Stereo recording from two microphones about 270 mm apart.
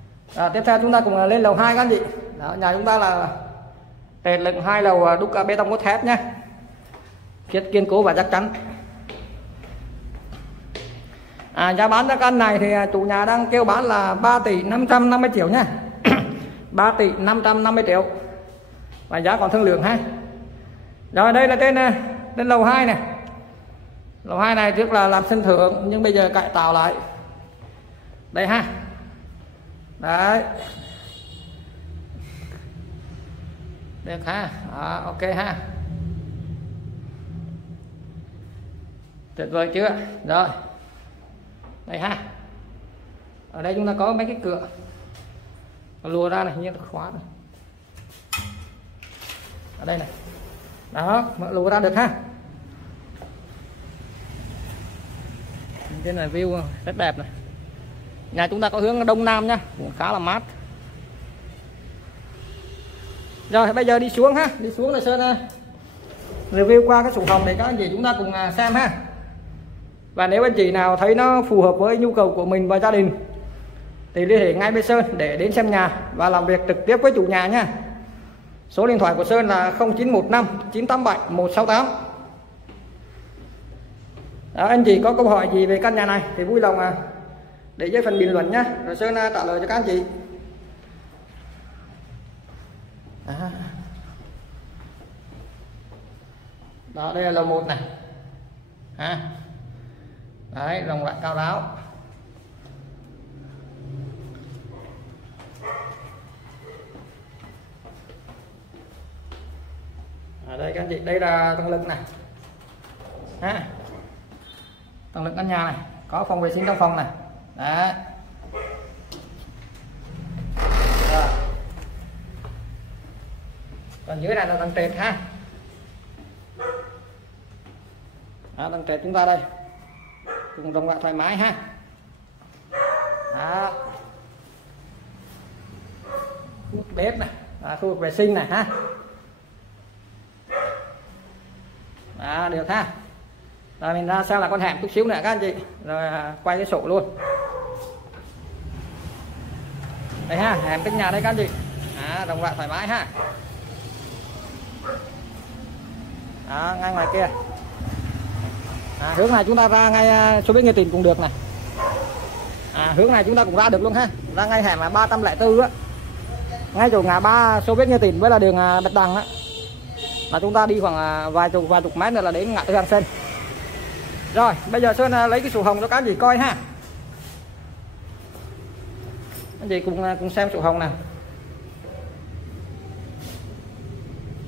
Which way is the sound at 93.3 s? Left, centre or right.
Centre.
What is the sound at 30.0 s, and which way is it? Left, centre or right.
A man's voice, centre.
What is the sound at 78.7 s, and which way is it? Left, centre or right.
A man's voice, centre.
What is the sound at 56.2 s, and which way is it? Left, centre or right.
A man's voice, centre.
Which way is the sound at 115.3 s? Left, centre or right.
Centre.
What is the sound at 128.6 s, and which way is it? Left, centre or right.
A man's voice, centre.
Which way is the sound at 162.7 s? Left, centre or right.
Right.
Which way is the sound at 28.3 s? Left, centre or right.
Centre.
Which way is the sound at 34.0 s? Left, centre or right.
Centre.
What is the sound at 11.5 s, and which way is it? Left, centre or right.
A woman's voice, centre.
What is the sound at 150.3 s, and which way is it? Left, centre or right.
A man's voice, centre.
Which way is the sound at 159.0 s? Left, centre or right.
Centre.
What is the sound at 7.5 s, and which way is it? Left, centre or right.
Speech, centre.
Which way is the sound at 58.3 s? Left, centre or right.
Centre.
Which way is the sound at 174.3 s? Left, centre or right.
Centre.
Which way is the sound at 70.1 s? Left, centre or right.
Centre.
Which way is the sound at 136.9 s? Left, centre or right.
Centre.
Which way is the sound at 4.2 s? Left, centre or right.
Centre.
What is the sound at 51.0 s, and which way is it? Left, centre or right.
Speech, centre.